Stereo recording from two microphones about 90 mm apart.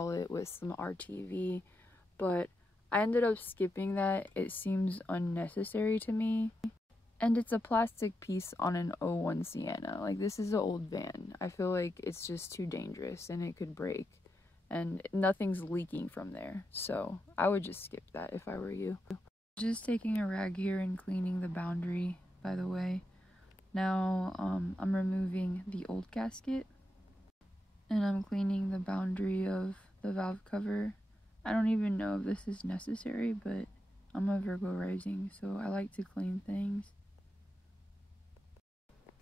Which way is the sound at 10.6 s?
45° left (ahead or behind).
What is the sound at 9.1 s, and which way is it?
Speech, 25° left (ahead or behind).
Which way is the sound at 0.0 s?
40° left (ahead or behind).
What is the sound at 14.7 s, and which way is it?
A woman's voice, 15° left (ahead or behind).